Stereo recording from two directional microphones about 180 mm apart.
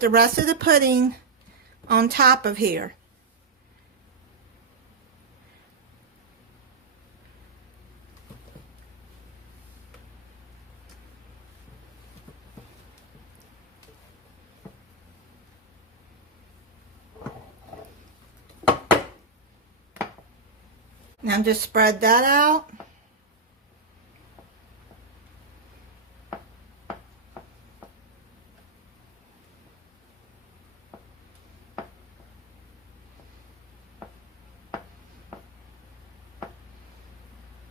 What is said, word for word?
the rest of the pudding on top of here. Now just spread that out.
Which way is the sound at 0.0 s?
60° right (ahead or behind).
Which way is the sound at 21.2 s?
60° right (ahead or behind).